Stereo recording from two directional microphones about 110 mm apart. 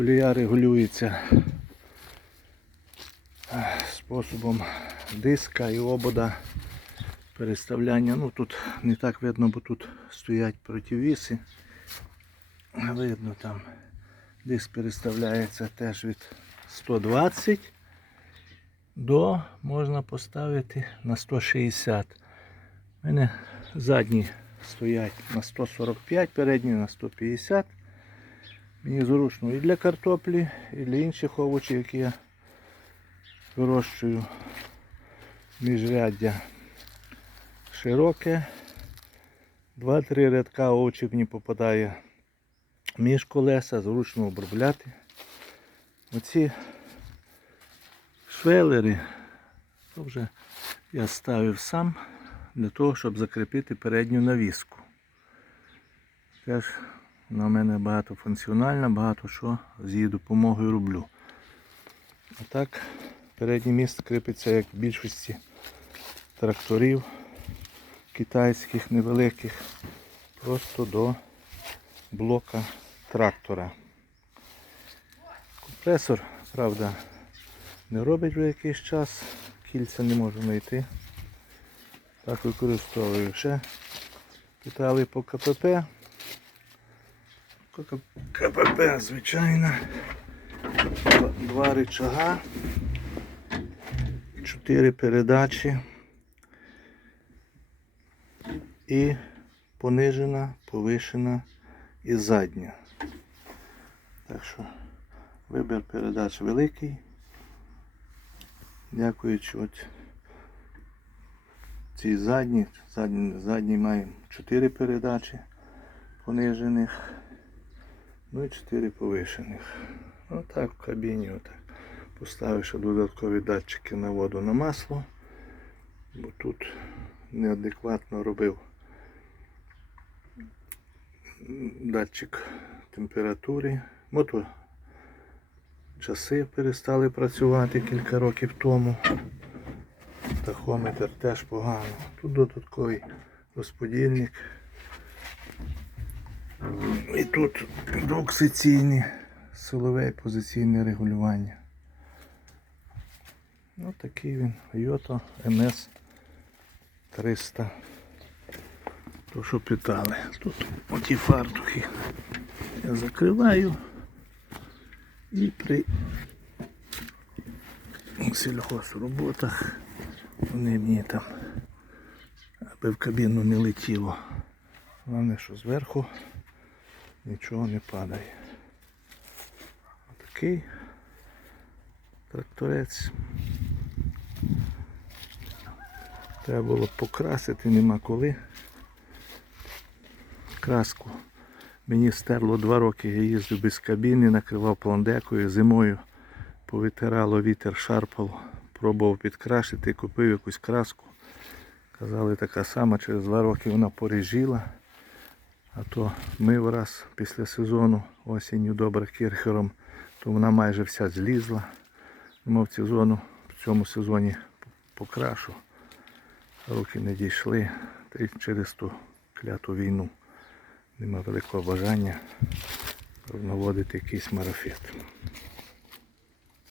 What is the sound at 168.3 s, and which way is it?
Speech, 35° right (ahead or behind).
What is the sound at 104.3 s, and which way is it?
Speech, 5° right (ahead or behind).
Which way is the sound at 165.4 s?
35° right (ahead or behind).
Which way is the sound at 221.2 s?
Centre (ahead or behind).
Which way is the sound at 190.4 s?
10° right (ahead or behind).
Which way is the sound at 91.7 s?
5° right (ahead or behind).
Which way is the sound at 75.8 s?
15° right (ahead or behind).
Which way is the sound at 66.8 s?
10° right (ahead or behind).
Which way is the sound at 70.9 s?
15° right (ahead or behind).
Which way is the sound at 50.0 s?
5° left (ahead or behind).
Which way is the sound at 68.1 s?
15° right (ahead or behind).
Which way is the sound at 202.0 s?
10° right (ahead or behind).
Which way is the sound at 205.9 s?
10° right (ahead or behind).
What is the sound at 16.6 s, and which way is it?
Speech, centre (ahead or behind).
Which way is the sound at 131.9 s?
15° right (ahead or behind).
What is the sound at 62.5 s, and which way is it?
Speech, centre (ahead or behind).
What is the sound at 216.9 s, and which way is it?
Speech, 15° right (ahead or behind).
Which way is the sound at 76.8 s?
Centre (ahead or behind).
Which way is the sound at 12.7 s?
Centre (ahead or behind).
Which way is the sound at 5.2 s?
10° right (ahead or behind).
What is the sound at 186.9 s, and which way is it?
Speech, 25° right (ahead or behind).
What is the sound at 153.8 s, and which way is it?
Speech, 10° right (ahead or behind).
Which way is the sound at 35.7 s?
5° right (ahead or behind).